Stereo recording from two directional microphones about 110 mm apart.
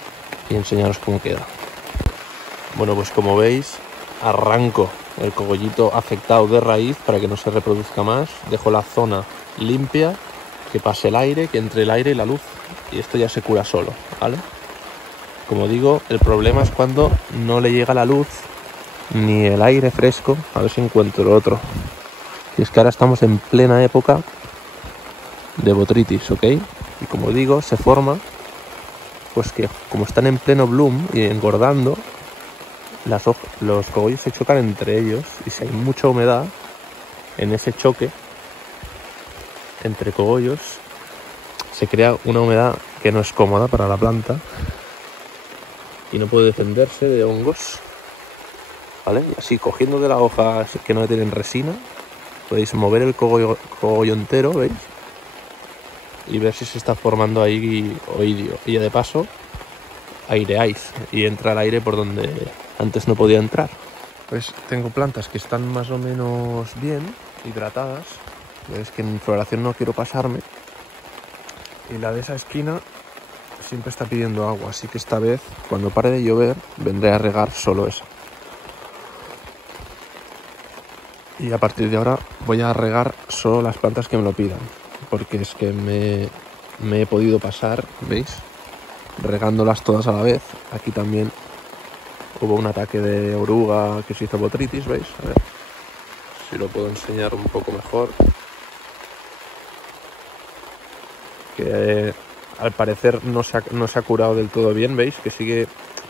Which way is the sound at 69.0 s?
5° left (ahead or behind).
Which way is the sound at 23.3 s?
10° left (ahead or behind).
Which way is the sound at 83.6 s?
5° left (ahead or behind).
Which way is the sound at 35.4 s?
20° right (ahead or behind).